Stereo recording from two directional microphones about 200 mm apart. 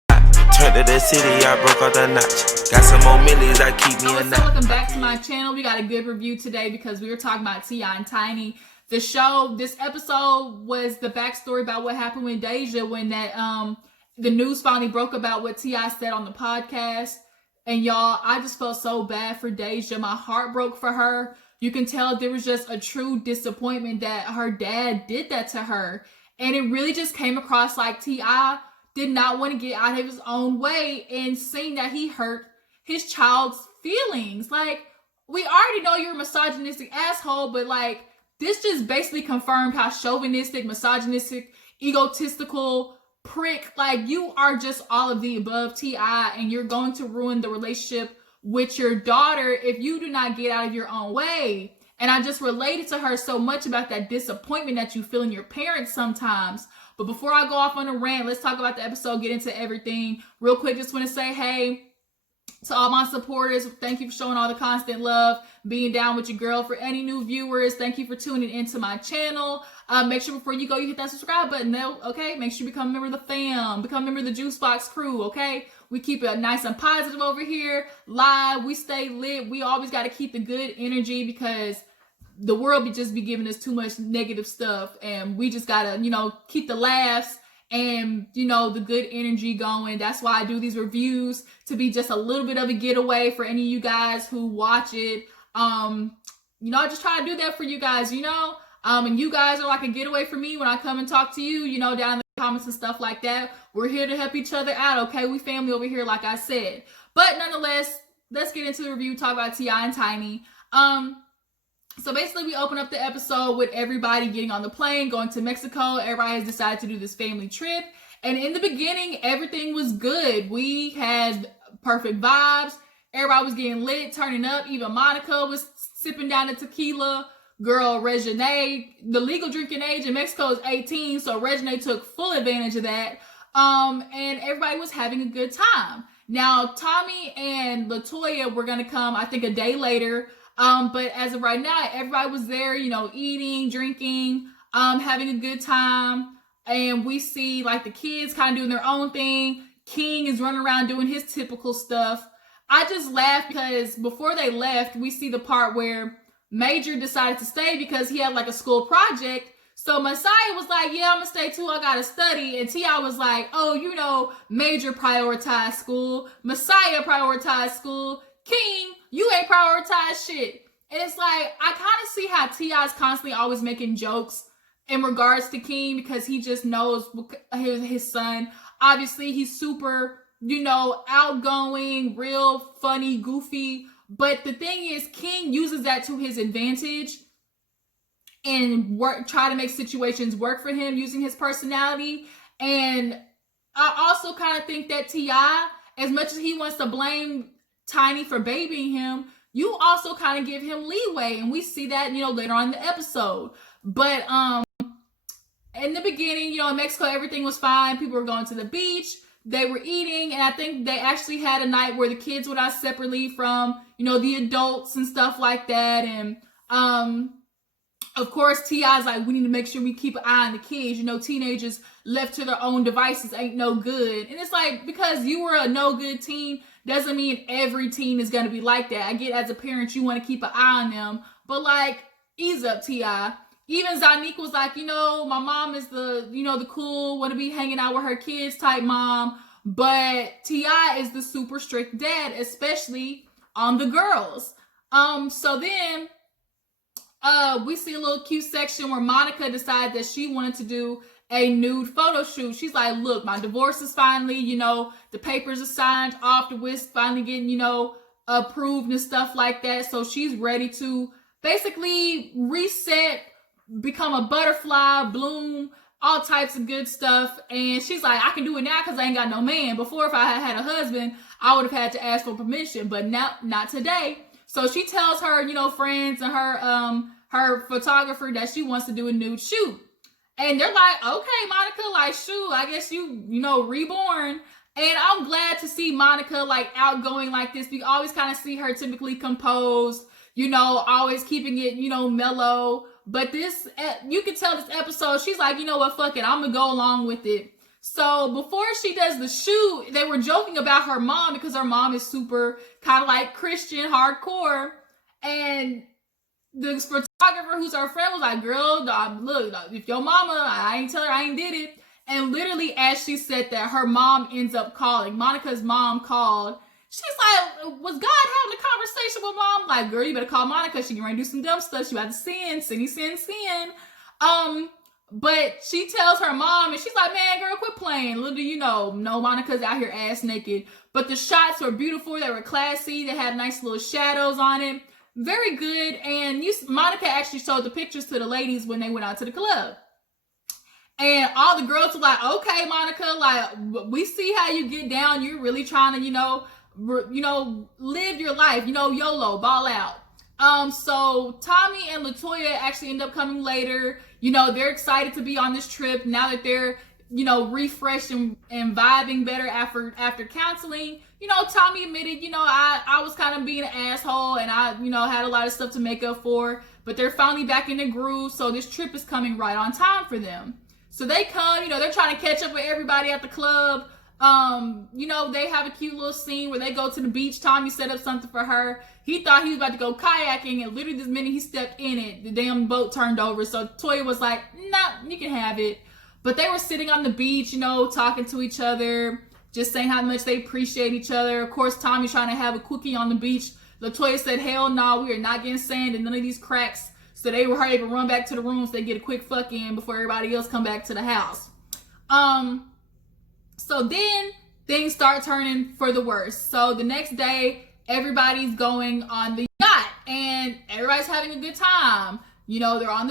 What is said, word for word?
Turned to the city, I broke out the notch. Got some more millions, I keep me a notch. Welcome back to my channel. We got a good review today because we were talking about T I and Tiny. The show, this episode was the backstory about what happened with Deja when that um the news finally broke about what T I said on the podcast. And y'all, I just felt so bad for Deja. My heart broke for her. You can tell there was just a true disappointment that her dad did that to her. And it really just came across like T I did not want to get out of his own way and seeing that he hurt his child's feelings. Like, we already know you're a misogynistic asshole, but like, this just basically confirmed how chauvinistic, misogynistic, egotistical prick, like you are just all of the above, T I, and you're going to ruin the relationship with your daughter if you do not get out of your own way. And I just related to her so much about that disappointment that you feel in your parents sometimes. But before I go off on a rant, let's talk about the episode, get into everything. Real quick, just want to say hey to all my supporters. Thank you for showing all the constant love, being down with your girl. For any new viewers, thank you for tuning into my channel. Uh, make sure before you go, you hit that subscribe button, okay? Make sure you become a member of the fam, become a member of the Juice Box crew, okay? We keep it nice and positive over here, live, we stay lit. We always got to keep the good energy because the world be just be giving us too much negative stuff, and we just gotta, you know, keep the laughs and, you know, the good energy going. That's why I do these reviews, to be just a little bit of a getaway for any of you guys who watch it. Um, you know, I just try to do that for you guys, you know, um, and you guys are like a getaway for me when I come and talk to you, you know, down in the comments and stuff like that. We're here to help each other out, okay? We family over here, like I said. But nonetheless, let's get into the review, talk about T I and Tiny. Um, So basically, we open up the episode with everybody getting on the plane, going to Mexico. Everybody has decided to do this family trip. And in the beginning, everything was good. We had perfect vibes. Everybody was getting lit, turning up. Even Monica was sipping down the tequila. Girl, Reginae, the legal drinking age in Mexico is eighteen. So Reginae took full advantage of that. Um, and everybody was having a good time. Now, Tommy and LaToya were going to come, I think, a day later. Um, but as of right now, everybody was there, you know, eating, drinking, um, having a good time. And we see like the kids kind of doing their own thing. King is running around doing his typical stuff. I just laughed because before they left, we see the part where Major decided to stay because he had like a school project. So Messiah was like, yeah, I'm gonna stay too. I gotta study. And T I was like, oh, you know, Major prioritized school. Messiah prioritized school. King, you ain't prioritized shit. And it's like, I kind of see how T I is constantly always making jokes in regards to King because he just knows his, his son. Obviously, he's super, you know, outgoing, real funny, goofy. But the thing is, King uses that to his advantage and work, try to make situations work for him using his personality. And I also kind of think that T I, as much as he wants to blame Tiny for babying him, you also kind of give him leeway, and we see that, you know, later on in the episode. But um in the beginning, you know, in Mexico, everything was fine. People were going to the beach, they were eating, and I think they actually had a night where the kids went out separately from, you know, the adults and stuff like that. And um Of course, T I's like, we need to make sure we keep an eye on the kids. You know, teenagers left to their own devices ain't no good. And it's like, because you were a no good teen doesn't mean every teen is going to be like that. I get as a parent, you want to keep an eye on them. But like, ease up, T I. Even Zanique was like, you know, my mom is the, you know, the cool, want to be hanging out with her kids type mom. But T I is the super strict dad, especially on the girls. Um, so then uh, we see a little cute section where Monica decided that she wanted to do a nude photo shoot. She's like, look, my divorce is finally, you know, the papers are signed off, the whisk finally getting, you know, approved and stuff like that. So she's ready to basically reset, become a butterfly, bloom, all types of good stuff. And she's like, I can do it now because I ain't got no man. Before, if I had had a husband, I would have had to ask for permission, but now, not today. So she tells her, you know, friends and her, um, her photographer that she wants to do a nude shoot. And they're like, okay, Monica, like, shoot, I guess you, you know, reborn. And I'm glad to see Monica, like, outgoing like this. We always kind of see her typically composed, you know, always keeping it, you know, mellow. But this, you can tell this episode, she's like, you know what, fuck it, I'm gonna go along with it. So before she does the shoot, they were joking about her mom because her mom is super kind of like Christian, hardcore. And the photographer who's her friend was like, girl, look, if your mama, I ain't tell her I ain't did it. And literally as she said that, her mom ends up calling. Monica's mom called. She's like, was God having a conversation with mom? Like, girl, you better call Monica. She can ready to do some dumb stuff. She about to sin, sin, sin, sin. Um, but she tells her mom, and she's like, man, girl, quit playing. Little do you know, no, Monica's out here ass naked. But the shots were beautiful. They were classy. They had nice little shadows on it. Very good. And you, Monica actually showed the pictures to the ladies when they went out to the club. And all the girls were like, okay, Monica, like, we see how you get down. You're really trying to, you know, you know, live your life, you know, YOLO, ball out. Um, so Tommy and LaToya actually end up coming later. You know, they're excited to be on this trip now that they're, you know, refreshed and, and vibing better after after counseling. You know, Tommy admitted, you know, I, I was kind of being an asshole and I, you know, had a lot of stuff to make up for, but they're finally back in the groove. So this trip is coming right on time for them. So they come, you know, they're trying to catch up with everybody at the club. Um, you know, they have a cute little scene where they go to the beach. Tommy set up something for her. He thought he was about to go kayaking, and literally this minute he stepped in it, the damn boat turned over. So Toya was like, nah, you can have it. But they were sitting on the beach, you know, talking to each other, just saying how much they appreciate each other. Of course, Tommy's trying to have a quickie on the beach. LaToya said, hell no, we are not getting sand in none of these cracks. So they were able to run back to the room so they get a quick fuck in before everybody else come back to the house. Um... So then things start turning for the worse. So the next day, everybody's going on the yacht and everybody's having a good time. You know, they're on the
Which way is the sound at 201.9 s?
25° left (ahead or behind).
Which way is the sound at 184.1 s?
5° left (ahead or behind).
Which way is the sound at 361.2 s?
5° left (ahead or behind).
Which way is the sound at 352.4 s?
5° left (ahead or behind).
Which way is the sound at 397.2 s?
5° left (ahead or behind).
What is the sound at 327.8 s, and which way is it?
A woman's voice, 5° left (ahead or behind).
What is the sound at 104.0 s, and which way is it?
A woman's voice, 5° left (ahead or behind).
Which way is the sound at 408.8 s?
5° left (ahead or behind).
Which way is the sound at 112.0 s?
5° left (ahead or behind).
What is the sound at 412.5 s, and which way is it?
Speech, 5° left (ahead or behind).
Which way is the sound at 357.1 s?
5° left (ahead or behind).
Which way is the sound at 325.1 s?
5° left (ahead or behind).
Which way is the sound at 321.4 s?
Centre (ahead or behind).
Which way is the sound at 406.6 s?
5° left (ahead or behind).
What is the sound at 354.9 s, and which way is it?
Speech, 5° left (ahead or behind).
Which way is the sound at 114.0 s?
5° left (ahead or behind).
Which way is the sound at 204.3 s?
Centre (ahead or behind).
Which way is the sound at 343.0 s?
5° left (ahead or behind).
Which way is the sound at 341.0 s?
5° left (ahead or behind).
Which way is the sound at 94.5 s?
5° left (ahead or behind).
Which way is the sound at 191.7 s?
5° left (ahead or behind).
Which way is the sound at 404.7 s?
5° left (ahead or behind).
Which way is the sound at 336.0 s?
5° left (ahead or behind).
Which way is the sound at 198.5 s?
5° left (ahead or behind).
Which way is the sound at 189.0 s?
5° left (ahead or behind).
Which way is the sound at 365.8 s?
Centre (ahead or behind).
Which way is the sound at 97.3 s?
5° left (ahead or behind).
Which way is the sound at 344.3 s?
5° left (ahead or behind).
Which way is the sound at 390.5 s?
5° left (ahead or behind).